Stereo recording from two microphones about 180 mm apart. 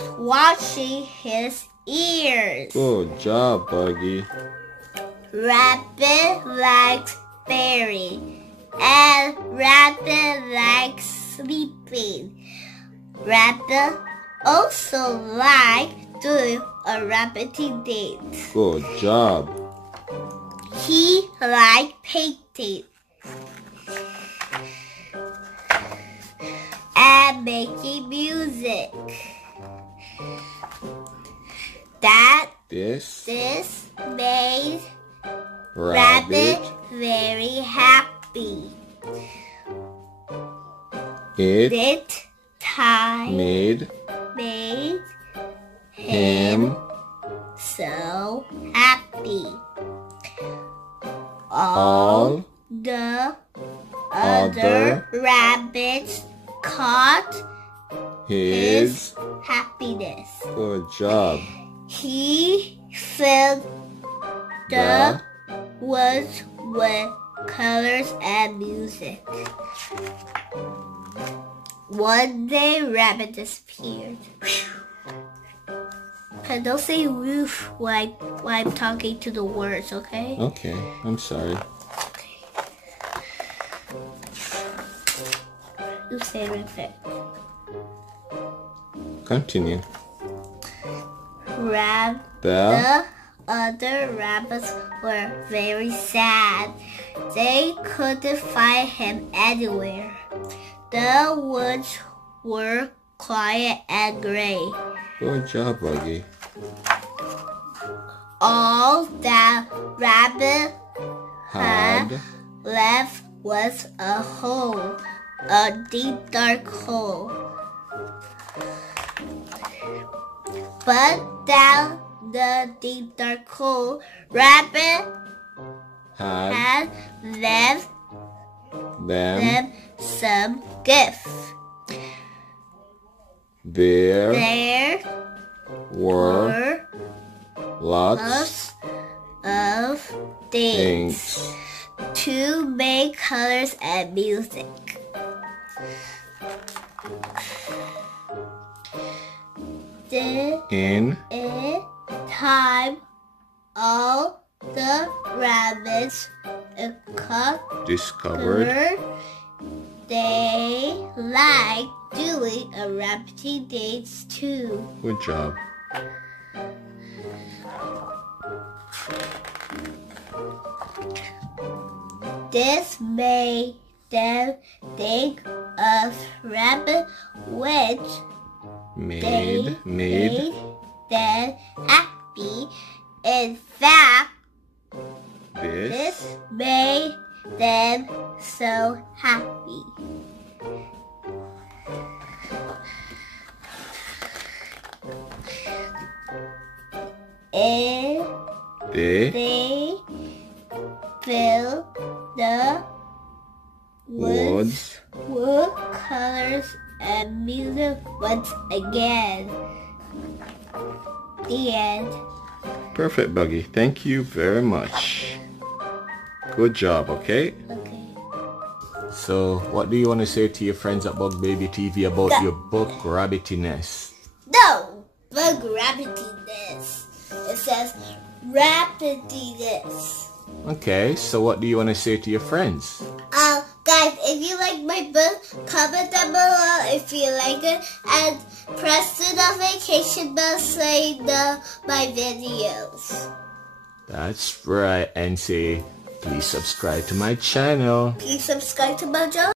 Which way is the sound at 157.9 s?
Centre (ahead or behind).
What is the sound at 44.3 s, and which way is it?
Music, 5° right (ahead or behind).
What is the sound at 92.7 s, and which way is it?
Music, 15° right (ahead or behind).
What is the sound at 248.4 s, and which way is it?
A woman's voice, 10° left (ahead or behind).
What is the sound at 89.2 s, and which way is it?
Speech, 35° left (ahead or behind).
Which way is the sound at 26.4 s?
10° right (ahead or behind).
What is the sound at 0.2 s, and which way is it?
A child's voice, centre (ahead or behind).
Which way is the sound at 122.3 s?
15° right (ahead or behind).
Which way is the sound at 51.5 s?
5° right (ahead or behind).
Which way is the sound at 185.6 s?
Centre (ahead or behind).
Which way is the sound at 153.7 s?
40° right (ahead or behind).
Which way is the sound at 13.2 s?
5° right (ahead or behind).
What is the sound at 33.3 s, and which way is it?
Speech, 15° right (ahead or behind).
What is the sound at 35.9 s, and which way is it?
Speech, 15° right (ahead or behind).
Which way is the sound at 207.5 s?
15° right (ahead or behind).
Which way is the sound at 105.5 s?
10° left (ahead or behind).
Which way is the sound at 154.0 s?
15° right (ahead or behind).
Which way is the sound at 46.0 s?
Centre (ahead or behind).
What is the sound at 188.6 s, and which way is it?
Speech, 5° right (ahead or behind).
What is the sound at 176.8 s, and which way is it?
Speech, 30° right (ahead or behind).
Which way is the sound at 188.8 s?
25° right (ahead or behind).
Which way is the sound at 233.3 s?
5° left (ahead or behind).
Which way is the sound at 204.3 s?
10° right (ahead or behind).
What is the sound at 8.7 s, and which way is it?
A child's voice, 5° right (ahead or behind).